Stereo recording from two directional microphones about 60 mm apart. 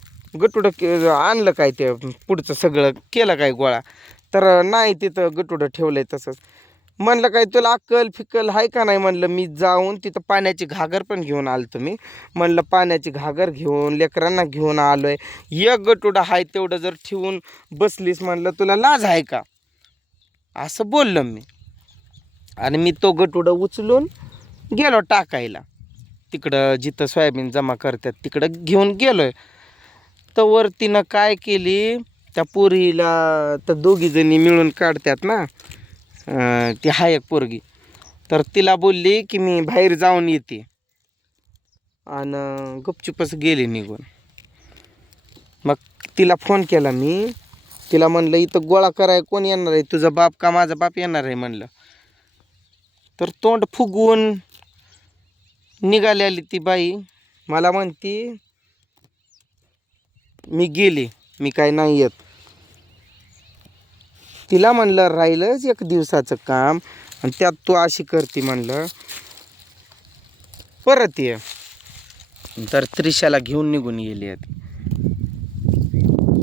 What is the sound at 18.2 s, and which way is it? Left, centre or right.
Speech, right.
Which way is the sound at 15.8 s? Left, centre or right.
Centre.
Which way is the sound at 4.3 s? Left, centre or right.
Right.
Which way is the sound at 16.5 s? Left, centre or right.
Centre.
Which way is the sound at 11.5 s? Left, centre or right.
Right.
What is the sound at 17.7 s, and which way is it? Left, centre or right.
Speech, right.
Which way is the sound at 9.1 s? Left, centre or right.
Right.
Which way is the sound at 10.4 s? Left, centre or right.
Centre.